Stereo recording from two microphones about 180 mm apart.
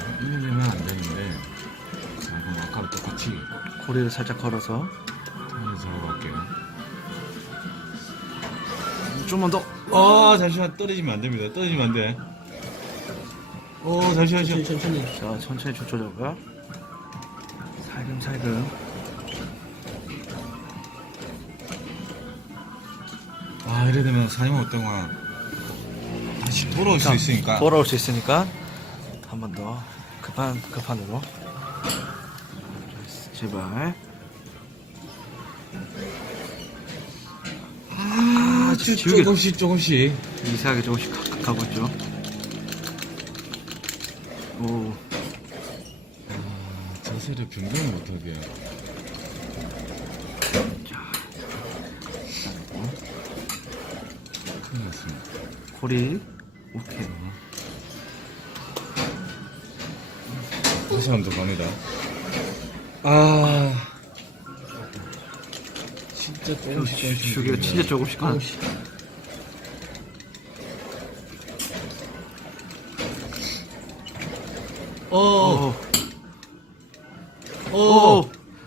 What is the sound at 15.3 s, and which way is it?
Speech, 5° left (ahead or behind).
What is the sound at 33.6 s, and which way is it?
Speech, 10° left (ahead or behind).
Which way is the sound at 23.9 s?
65° right (ahead or behind).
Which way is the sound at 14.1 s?
70° right (ahead or behind).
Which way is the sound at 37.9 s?
55° right (ahead or behind).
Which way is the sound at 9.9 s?
70° right (ahead or behind).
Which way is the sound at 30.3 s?
Centre (ahead or behind).